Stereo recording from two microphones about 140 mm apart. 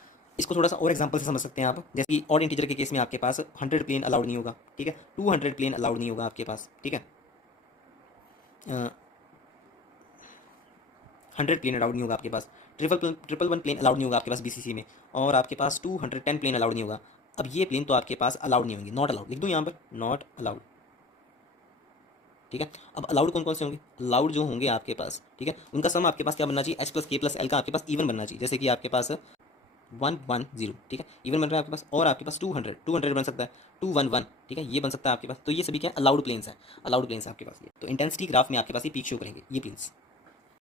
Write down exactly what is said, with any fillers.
इसको थोड़ा सा और एग्जांपल से समझ सकते हैं आप, जैसे कि ऑड इंटीजर के केस में आपके पास हंड्रेड प्लेन अलाउड नहीं होगा, ठीक है, टू हंड्रेड प्लेन अलाउड नहीं होगा आपके पास, ठीक है, हंड्रेड प्लेन अलाउड नहीं होगा आपके पास, triple triple one plane allowed नहीं होगा आपके पास बीसीसी में, और आपके पास two hundred ten plane allowed नहीं होगा। अब ये प्लेन तो आपके पास अलाउड नहीं होंगे, नॉट अलाउड लिख दूँ यहाँ पर, नॉट अलाउड, ठीक है। अब अलाउड कौन कौन से होंगे, अलाउड जो होंगे आपके पास, ठीक है, उनका सम आपके पास क्या बनना चाहिए, एच प्लस के प्लस एल का आपके पास इवन बनना चाहिए, जैसे कि आपके पास वन वन जीरो, ठीक है, इवन बन रहा है आपके पास, और आपके पास टू हंड्रेड टू हंड्रेड बन सकता है, टू वन वन, ठीक है, ये बन सकता है आपके पास। तो ये सभी क्या अलाउड प्लेन्स है, अलाउड प्लेन्स है आपके पास ये। तो इंटेंसिटी ग्राफ में आपके पास ये पीक शो करेंगे ये प्लेन्स।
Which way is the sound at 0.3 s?
60° left (ahead or behind).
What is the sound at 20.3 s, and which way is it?
Speech, 65° left (ahead or behind).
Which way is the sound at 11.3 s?
65° left (ahead or behind).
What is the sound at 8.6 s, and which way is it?
Speech, 65° left (ahead or behind).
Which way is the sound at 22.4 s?
50° left (ahead or behind).